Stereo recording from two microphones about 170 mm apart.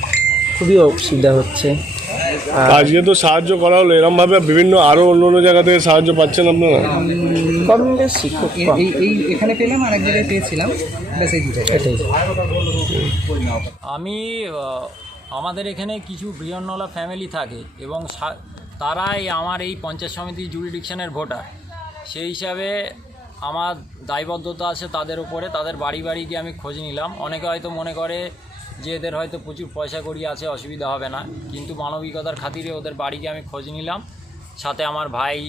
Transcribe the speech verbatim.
খুবই অসুবিধা হচ্ছে। আজকে তো সাহায্য করা হলো, এরকম ভাবে বিভিন্ন আরো অন্য অন্য জায়গা থেকে সাহায্য পাচ্ছেন আপনারা? কম বেশি, খুব কম। এই এখানে পেলাম, আর এক জায়গায় পেয়েছিলাম, ব্যাস এই দুটো। আমি আমাদের এখানে কিছু বৃহন্নলা ফ্যামিলি থাকে এবং তারাই আমার এই পঞ্চায়েত সমিতি জুরিডিকশনের ভোটার। সেই হিসাবে আমার দায়বদ্ধতা আছে তাদের উপরে। তাদের বাড়ি বাড়ি গিয়ে আমি খোঁজ নিলাম। অনেকে হয়তো মনে করে যে এদের হয়তো প্রচুর পয়সা কড়ি আছে, অসুবিধা হবে না, কিন্তু মানবিকতার খাতিরে ওদের বাড়ি গিয়ে আমি খোঁজ নিলাম। সাথে আমার ভাই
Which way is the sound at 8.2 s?
Centre (ahead or behind).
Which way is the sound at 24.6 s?
30° left (ahead or behind).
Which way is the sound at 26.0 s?
Centre (ahead or behind).